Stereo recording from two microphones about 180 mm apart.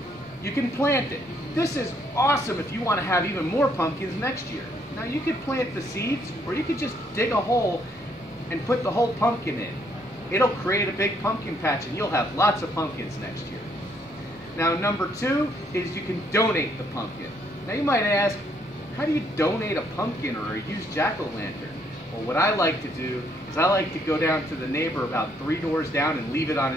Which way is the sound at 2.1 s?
15° left (ahead or behind).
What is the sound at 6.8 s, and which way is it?
A man's voice, 15° left (ahead or behind).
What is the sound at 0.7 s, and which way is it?
A man's voice, 15° left (ahead or behind).